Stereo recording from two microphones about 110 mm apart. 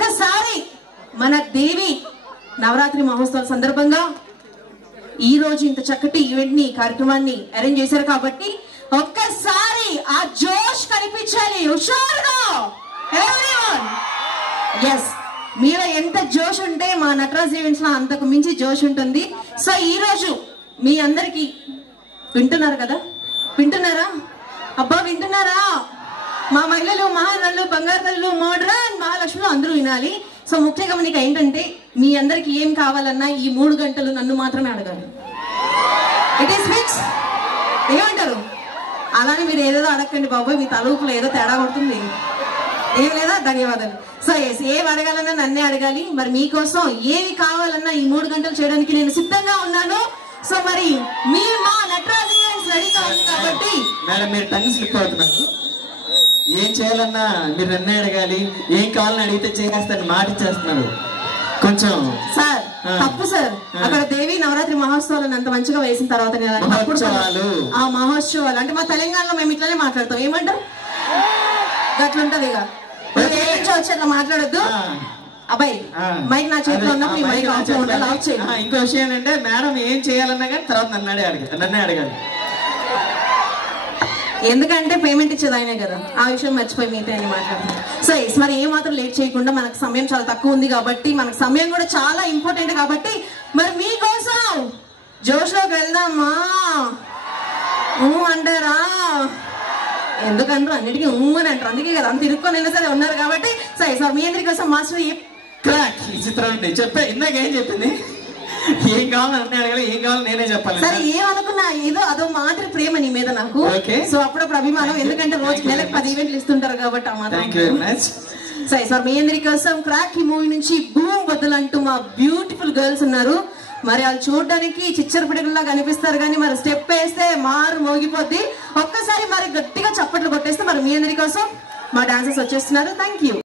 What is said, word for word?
ఒక్కసారి మన దేవి నవరాత్రి మహోత్సవం సందర్భంగా ఈ రోజు ఇంత చక్కటి ఈవెంట్ ని కార్యక్రమాన్ని అరేంజ్ చేశారు కాబట్టి ఒక్కసారి ఆ జోష్ కనిపించాలి హుషారుగా ఎవ్రీవన్. yes మీలో ఎంత జోష్ ఉంటే మా నటరాజ్ ఈవెంట్స్ లో అంతకు మించి జోష్ ఉంటుంది. సో ఈ రోజు మీ అందరికి వింటున్నారు కదా, వింటున్నారా అబ్బా వింటున్నారా? మా మహిళలు మహానళ్ళు బంగారు తల్లులు మోడ్రన్ మహాలక్ష్ములు అందరూ వినాలి. సో ముఖ్యంగా మనకి ఏంటంటే మీ అందరికి ఏం కావాలన్నా ఈ మూడు గంటలు నన్ను మాత్రమే అడగాలి. It is fix. ఏమంటారు? అలానే మీరు ఏదేదో అడగండి బాబోయ్, మీ తలూపులో ఏదో తేడా కొడుతుంది ఏం లేదా? ధన్యవాదాలు. సో ఎస్ ఏవి అడగాలన్నా నన్నే అడగాలి. మరి మీకోసం ఏవి కావాలన్నా ఈ మూడు గంటలు చేయడానికి నేను సిద్ధంగా ఉన్నాను. సో మరి మీ మా నటరాజ్ ఈవెంట్స్ రెడీగా ఉంది కాబట్టి మేడం మీరు టంగ్ స్లిప్ అవుతున్నారు. ఏం చేయాలన్నా మీరు నన్నే అడగాలి, ఏం కావాలని అడిగితే చేసేస్తాను మాట ఇచ్చేస్తున్నారు. కొంచెం సార్ తప్పు సార్. అక్కడ దేవి నవరాత్రి మహోత్సవాలను అంత మంచిగా వేసిన తర్వాత ఆ మహోత్సవాలు అంటే మా తెలంగాణలో మేము ఇట్లానే మాట్లాడతాం. ఏమంటారు? అట్లుంటది ఇక వచ్చి అట్లా మాట్లాడొద్దు. అబ్బాయి మైక్ నా చేతిలో ఉన్నప్పుడు ఈ మైక్ ఆఫ్ ఉండాలి, ఆఫ్ చేయండి. ఇంకో విషయం ఏంటంటే మేడం ఏం చేయాలన్నా కానీ తర్వాత నన్ను అడగాలి నన్నే అడగాలి ఎందుకంటే పేమెంట్ ఇచ్చేది ఆయనే కదా. ఆ విషయం మర్చిపోయి మీతో అని మాట్లాడుతున్నాను. సో ఎస్ మరి ఏ మాత్రం లేట్ చేయకుండా, మనకు సమయం చాలా తక్కువ ఉంది కాబట్టి మనకు సమయం కూడా చాలా ఇంపార్టెంట్ కాబట్టి మరి మీకోసం జోష్లోకి వెళ్దామా? అంటారా? ఎందుకంటారు? అన్నిటికీ ఊ అని అంటారు, అందుకే కదా అంత ఇరుక్కొని అయినా సరే ఉన్నారు కాబట్టి. సో ఎస్ మీ అందరి కోసం మాస్టర్ ఈ చిత్రం చెప్పే ఇందాక ఏం చెప్పింది, ఏం కావాలి అన్నీ అడగాలి, ఏం కావాలి నేనే చెప్పాలి. సరే ఏమనుకున్నా ఏదో అదో మాత్రం ప్రేమ నీ మీద నాకు. సో అప్పుడప్పుడు అభిమానం, ఎందుకంటే రోజు నెలకు పది ఈవెంట్లు ఇస్తుంటారు కాబట్టి ఆ మాత్రం. సరే సార్ మీ అందరి కోసం క్రాక్ ఈ మూవీ నుంచి బూమ్ బదులంటూ మా బ్యూటిఫుల్ గర్ల్స్ ఉన్నారు. మరి వాళ్ళు చూడడానికి చిచ్చర పిడకల్లా కనిపిస్తారు కానీ మరి స్టెప్ వేస్తే మారు మోగిపోద్ది. ఒక్కసారి మరి గట్టిగా చప్పట్లు కొట్టేస్తే మరి మీ అందరి కోసం మా డాన్సర్స్ వచ్చేస్తున్నారు. Thank you.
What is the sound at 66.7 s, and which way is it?
Music, 15° left (ahead or behind).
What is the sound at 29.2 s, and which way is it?
A woman's voice, 15° left (ahead or behind).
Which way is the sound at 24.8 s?
15° left (ahead or behind).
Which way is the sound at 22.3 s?
15° left (ahead or behind).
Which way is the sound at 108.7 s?
20° left (ahead or behind).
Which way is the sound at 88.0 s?
20° left (ahead or behind).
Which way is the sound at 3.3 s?
15° left (ahead or behind).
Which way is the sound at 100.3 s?
20° left (ahead or behind).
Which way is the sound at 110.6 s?
15° left (ahead or behind).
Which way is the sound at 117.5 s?
20° left (ahead or behind).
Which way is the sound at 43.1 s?
15° left (ahead or behind).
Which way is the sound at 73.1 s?
15° left (ahead or behind).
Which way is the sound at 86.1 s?
20° left (ahead or behind).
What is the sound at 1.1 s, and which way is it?
A woman's voice, 15° left (ahead or behind).